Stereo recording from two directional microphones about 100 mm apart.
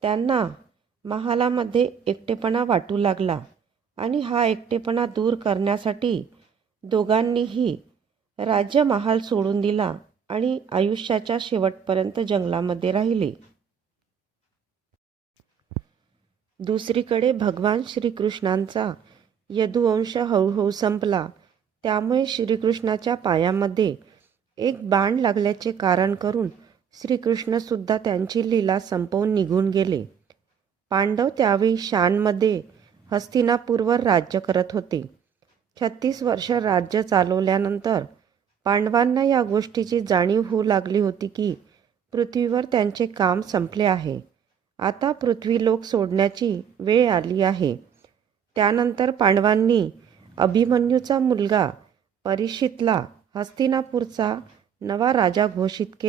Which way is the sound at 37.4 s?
40° right (ahead or behind).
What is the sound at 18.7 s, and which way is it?
A woman's voice, 50° right (ahead or behind).